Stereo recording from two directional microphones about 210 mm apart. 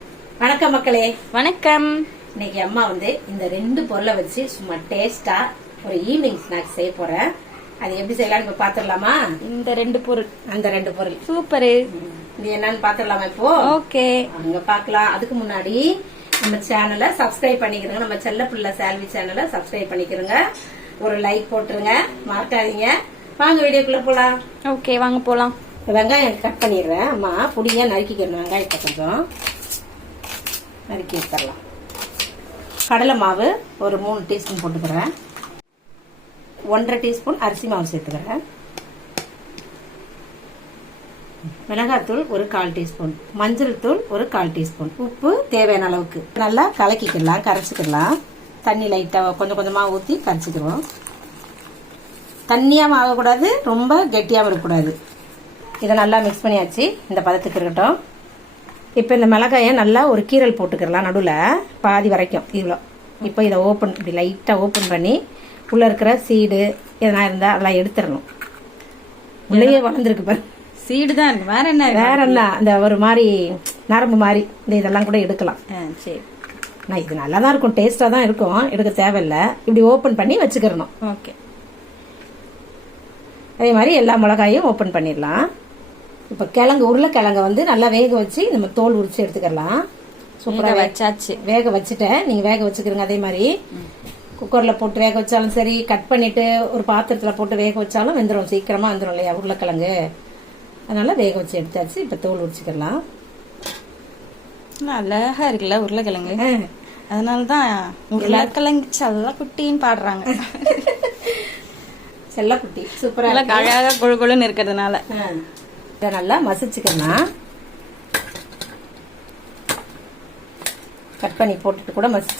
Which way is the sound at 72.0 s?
Centre (ahead or behind).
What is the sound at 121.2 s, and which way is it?
Speech, 15° right (ahead or behind).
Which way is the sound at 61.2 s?
Centre (ahead or behind).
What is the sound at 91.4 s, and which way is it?
A woman's voice, 20° right (ahead or behind).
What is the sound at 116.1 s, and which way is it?
Speech, 10° right (ahead or behind).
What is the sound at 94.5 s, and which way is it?
A woman's voice, 20° right (ahead or behind).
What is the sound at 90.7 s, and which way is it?
A woman's voice, 15° left (ahead or behind).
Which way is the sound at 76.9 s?
10° right (ahead or behind).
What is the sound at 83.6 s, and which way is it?
A woman's voice, 10° right (ahead or behind).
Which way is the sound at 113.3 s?
Centre (ahead or behind).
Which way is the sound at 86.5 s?
15° right (ahead or behind).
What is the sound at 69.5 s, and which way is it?
Speech, centre (ahead or behind).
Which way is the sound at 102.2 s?
20° right (ahead or behind).